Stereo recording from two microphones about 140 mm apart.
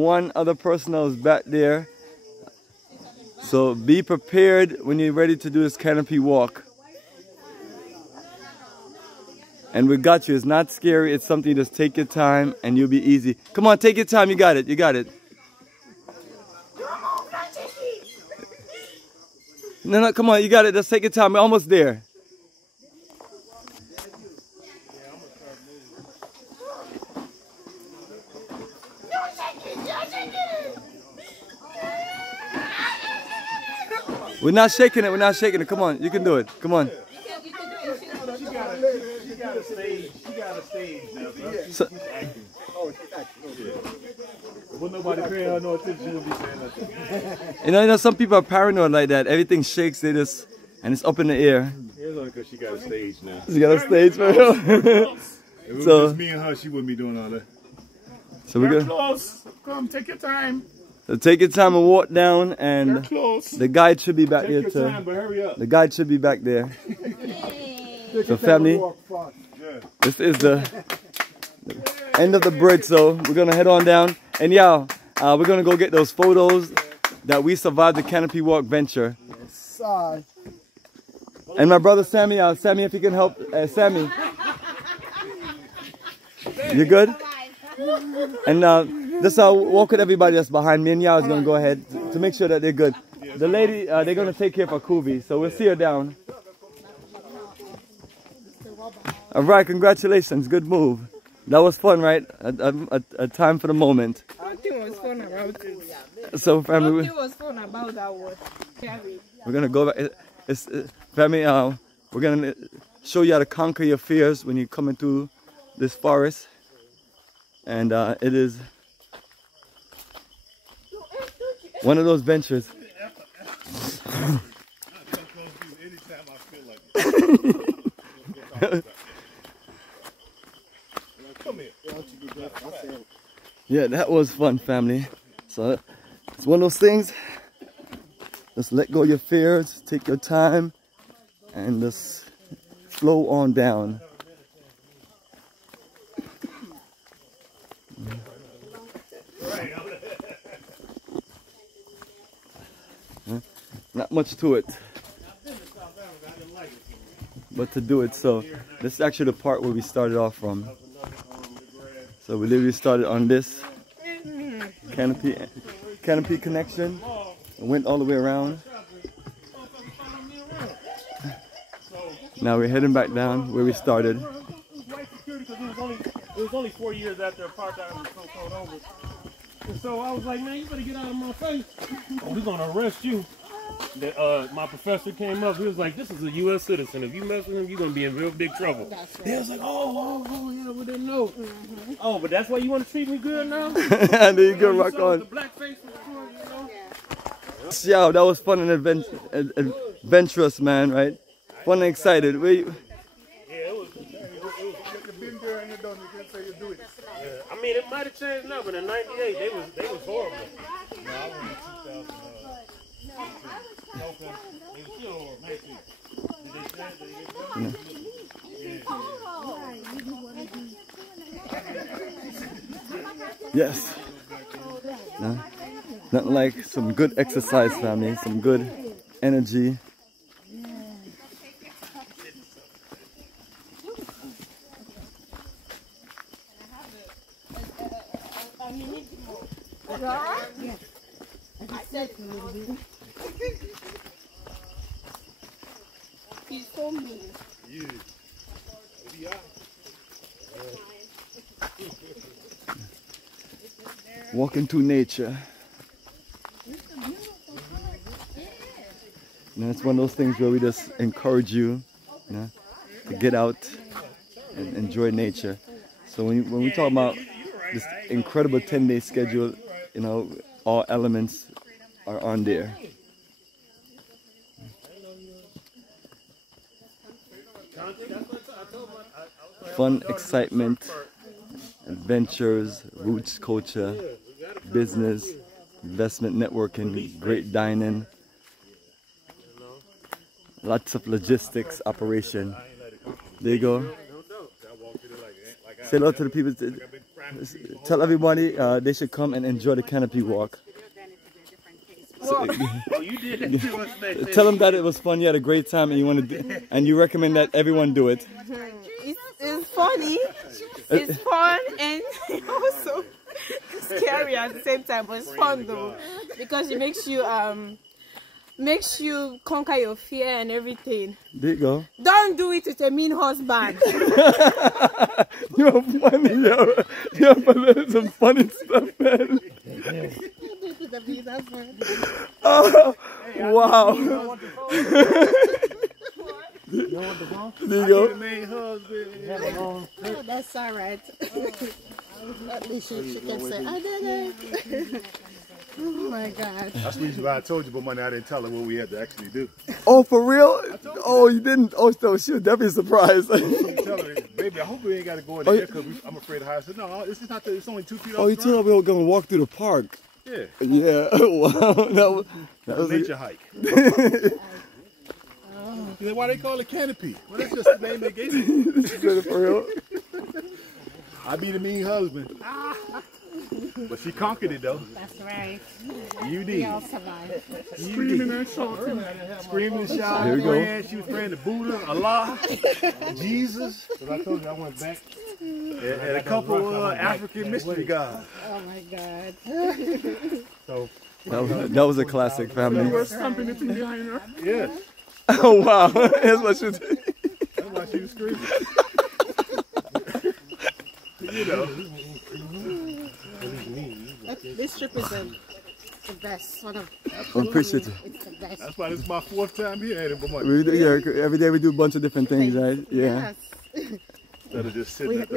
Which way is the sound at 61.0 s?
Centre (ahead or behind).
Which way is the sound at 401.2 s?
Centre (ahead or behind).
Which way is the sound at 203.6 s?
30° left (ahead or behind).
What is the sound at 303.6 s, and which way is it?
Speech, 5° left (ahead or behind).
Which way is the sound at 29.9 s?
5° right (ahead or behind).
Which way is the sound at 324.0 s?
30° left (ahead or behind).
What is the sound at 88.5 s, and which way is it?
A man's voice, 15° right (ahead or behind).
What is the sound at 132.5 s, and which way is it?
Snake, centre (ahead or behind).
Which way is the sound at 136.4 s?
15° right (ahead or behind).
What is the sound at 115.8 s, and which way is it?
Speech, 5° right (ahead or behind).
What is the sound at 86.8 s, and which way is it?
A man's voice, 20° right (ahead or behind).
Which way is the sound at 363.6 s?
15° left (ahead or behind).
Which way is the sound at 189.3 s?
70° right (ahead or behind).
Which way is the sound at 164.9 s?
15° right (ahead or behind).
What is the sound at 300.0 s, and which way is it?
A man's voice, 35° left (ahead or behind).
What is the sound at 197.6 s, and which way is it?
A man's voice, centre (ahead or behind).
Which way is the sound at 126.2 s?
90° right.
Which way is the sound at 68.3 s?
10° right (ahead or behind).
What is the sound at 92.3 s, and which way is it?
Speech, 25° right (ahead or behind).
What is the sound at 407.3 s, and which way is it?
A man's voice, 20° left (ahead or behind).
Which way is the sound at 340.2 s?
40° right (ahead or behind).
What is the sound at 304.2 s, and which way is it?
A man's voice, 35° left (ahead or behind).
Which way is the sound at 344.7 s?
15° right (ahead or behind).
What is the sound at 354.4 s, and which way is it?
Speech, 15° right (ahead or behind).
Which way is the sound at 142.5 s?
15° right (ahead or behind).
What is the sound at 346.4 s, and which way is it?
Speech, 40° right (ahead or behind).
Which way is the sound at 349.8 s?
20° left (ahead or behind).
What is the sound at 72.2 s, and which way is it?
A man's voice, 25° right (ahead or behind).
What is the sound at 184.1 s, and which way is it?
Speech, 60° right (ahead or behind).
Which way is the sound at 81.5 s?
15° right (ahead or behind).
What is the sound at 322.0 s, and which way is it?
Speech, 20° right (ahead or behind).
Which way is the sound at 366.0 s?
55° right (ahead or behind).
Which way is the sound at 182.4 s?
45° right (ahead or behind).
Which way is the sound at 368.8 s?
10° right (ahead or behind).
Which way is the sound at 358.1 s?
60° left (ahead or behind).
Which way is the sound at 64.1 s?
25° right (ahead or behind).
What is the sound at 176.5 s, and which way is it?
Speech, 15° right (ahead or behind).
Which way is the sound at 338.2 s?
10° right (ahead or behind).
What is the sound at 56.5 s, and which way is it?
Speech, 90° left.